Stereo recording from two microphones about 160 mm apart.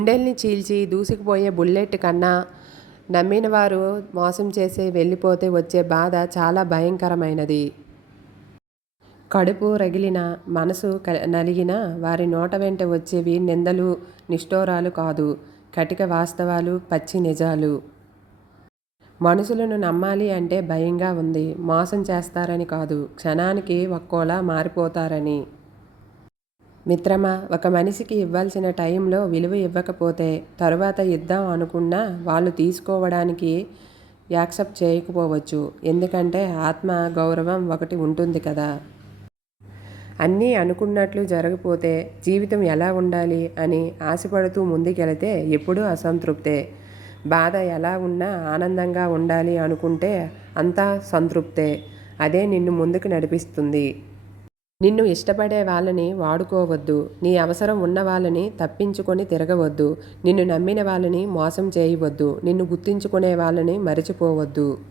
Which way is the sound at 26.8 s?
35° right (ahead or behind).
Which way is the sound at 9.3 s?
40° right (ahead or behind).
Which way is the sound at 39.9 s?
25° right (ahead or behind).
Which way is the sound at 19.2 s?
30° right (ahead or behind).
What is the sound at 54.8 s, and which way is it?
Speech, 45° right (ahead or behind).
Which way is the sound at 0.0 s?
65° right (ahead or behind).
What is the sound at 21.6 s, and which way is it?
A woman's voice, 30° right (ahead or behind).